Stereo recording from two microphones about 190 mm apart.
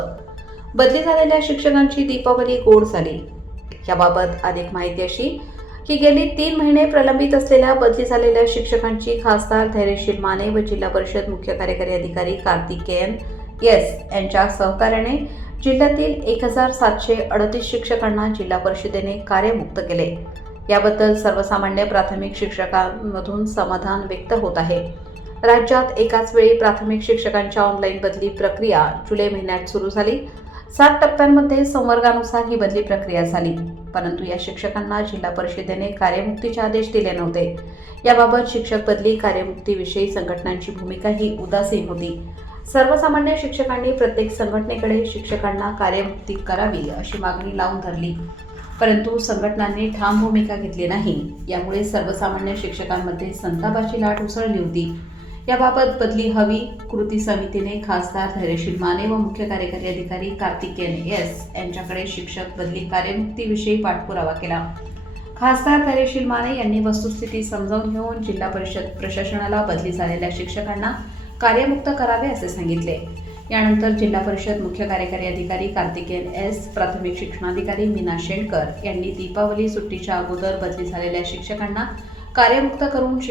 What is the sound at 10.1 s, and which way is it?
Speech, 5° left (ahead or behind).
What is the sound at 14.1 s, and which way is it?
A woman's voice, 10° right (ahead or behind).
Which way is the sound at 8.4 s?
10° right (ahead or behind).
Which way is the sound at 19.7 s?
10° left (ahead or behind).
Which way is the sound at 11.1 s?
10° left (ahead or behind).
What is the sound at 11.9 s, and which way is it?
A woman's voice, 15° right (ahead or behind).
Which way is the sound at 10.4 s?
10° right (ahead or behind).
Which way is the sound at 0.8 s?
20° right (ahead or behind).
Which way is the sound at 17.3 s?
10° right (ahead or behind).